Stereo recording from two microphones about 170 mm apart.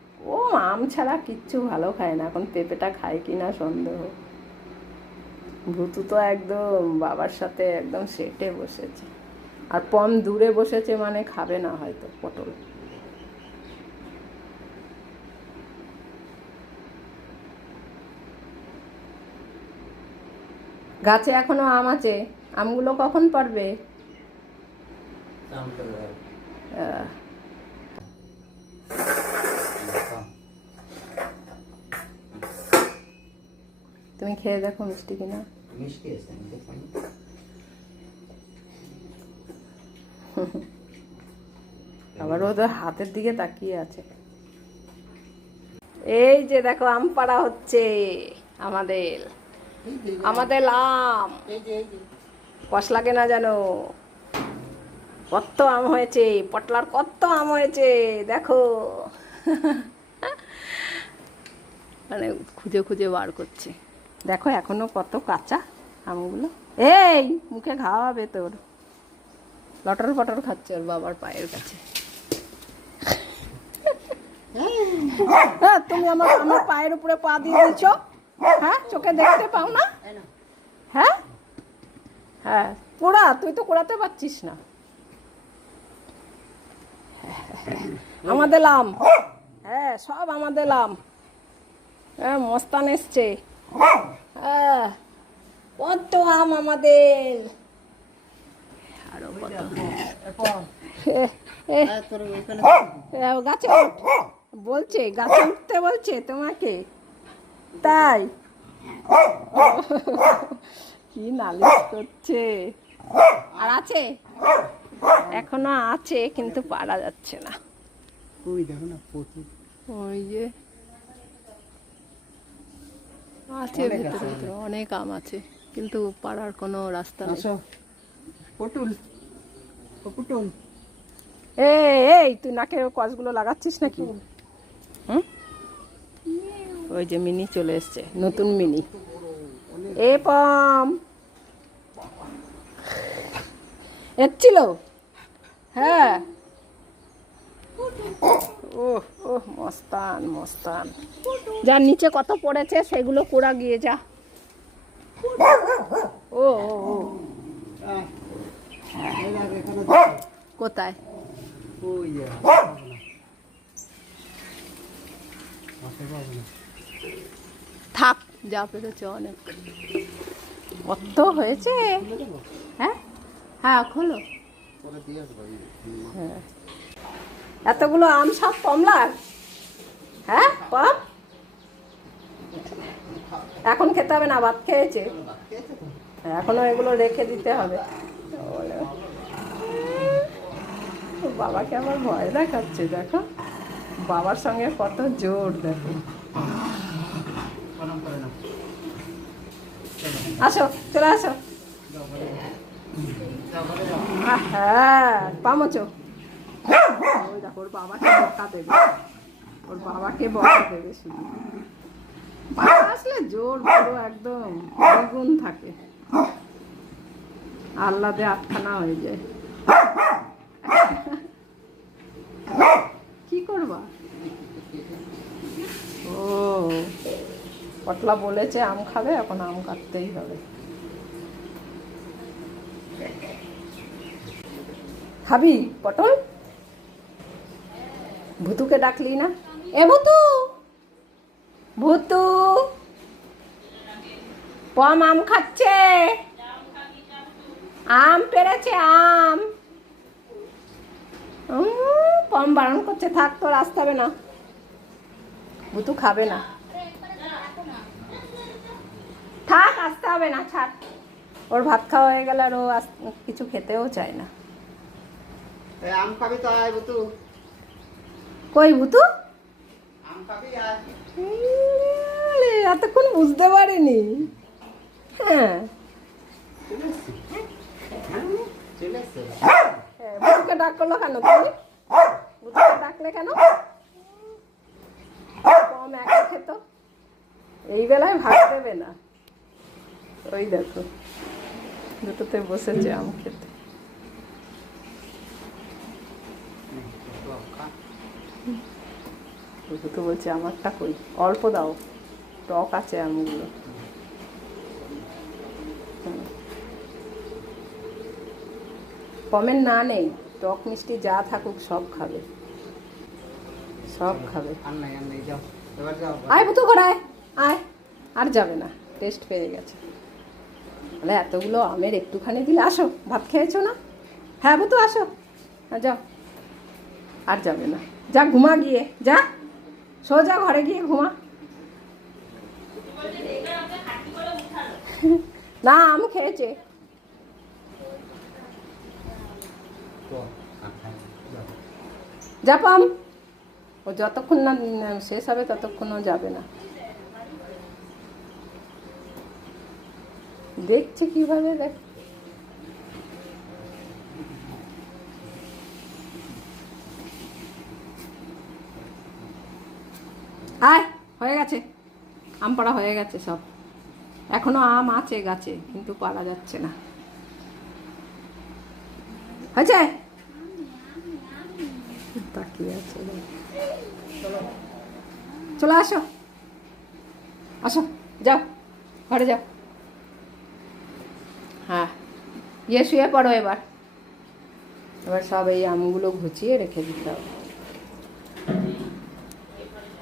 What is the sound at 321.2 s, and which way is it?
A woman's voice, 20° right (ahead or behind).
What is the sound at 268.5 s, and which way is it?
A woman's voice, 15° right (ahead or behind).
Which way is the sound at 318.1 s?
20° right (ahead or behind).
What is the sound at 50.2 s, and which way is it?
A woman's voice, 5° right (ahead or behind).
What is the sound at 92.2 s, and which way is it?
Speech, 30° right (ahead or behind).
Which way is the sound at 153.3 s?
55° right (ahead or behind).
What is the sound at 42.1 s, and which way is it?
A woman's voice, 10° right (ahead or behind).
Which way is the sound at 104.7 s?
25° right (ahead or behind).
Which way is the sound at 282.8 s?
20° right (ahead or behind).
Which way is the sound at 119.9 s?
10° left (ahead or behind).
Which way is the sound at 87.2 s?
25° right (ahead or behind).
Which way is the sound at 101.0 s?
20° right (ahead or behind).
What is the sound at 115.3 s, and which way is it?
Speech, 5° right (ahead or behind).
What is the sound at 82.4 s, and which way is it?
A woman's voice, 20° right (ahead or behind).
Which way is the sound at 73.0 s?
25° right (ahead or behind).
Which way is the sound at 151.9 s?
25° right (ahead or behind).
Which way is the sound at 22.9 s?
20° right (ahead or behind).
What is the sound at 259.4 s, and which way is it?
A woman's voice, 10° right (ahead or behind).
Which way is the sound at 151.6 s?
40° right (ahead or behind).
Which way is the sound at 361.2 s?
25° right (ahead or behind).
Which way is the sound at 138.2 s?
20° right (ahead or behind).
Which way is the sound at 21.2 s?
15° right (ahead or behind).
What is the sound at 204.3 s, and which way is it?
A woman's voice, 15° right (ahead or behind).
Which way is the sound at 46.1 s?
10° right (ahead or behind).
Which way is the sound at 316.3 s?
25° right (ahead or behind).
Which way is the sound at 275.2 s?
25° right (ahead or behind).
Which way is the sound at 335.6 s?
20° right (ahead or behind).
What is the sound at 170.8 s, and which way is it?
A woman's voice, 20° right (ahead or behind).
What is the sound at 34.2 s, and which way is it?
A woman's voice, 15° right (ahead or behind).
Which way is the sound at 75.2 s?
20° right (ahead or behind).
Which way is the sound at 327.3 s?
15° right (ahead or behind).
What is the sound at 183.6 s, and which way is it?
A woman's voice, 15° right (ahead or behind).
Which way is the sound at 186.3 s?
15° right (ahead or behind).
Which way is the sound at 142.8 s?
20° right (ahead or behind).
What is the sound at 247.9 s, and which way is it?
Speech, 5° right (ahead or behind).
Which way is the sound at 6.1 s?
15° right (ahead or behind).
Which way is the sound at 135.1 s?
35° right (ahead or behind).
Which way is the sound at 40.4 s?
20° right (ahead or behind).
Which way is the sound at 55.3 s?
5° right (ahead or behind).